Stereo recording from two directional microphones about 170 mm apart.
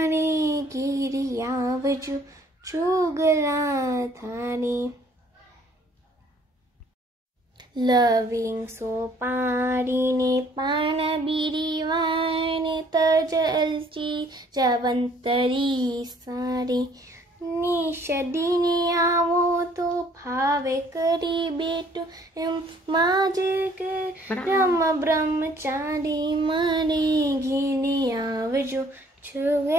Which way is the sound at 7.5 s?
25° right (ahead or behind).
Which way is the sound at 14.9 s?
30° right (ahead or behind).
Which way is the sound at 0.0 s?
15° right (ahead or behind).